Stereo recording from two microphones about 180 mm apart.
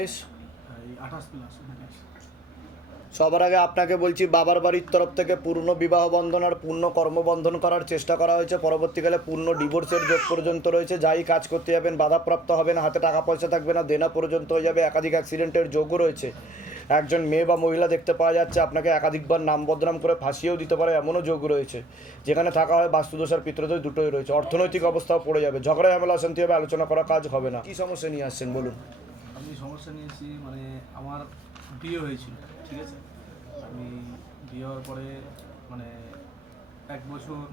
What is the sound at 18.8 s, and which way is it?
Speech, 50° left (ahead or behind).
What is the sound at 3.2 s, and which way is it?
Speech, 50° left (ahead or behind).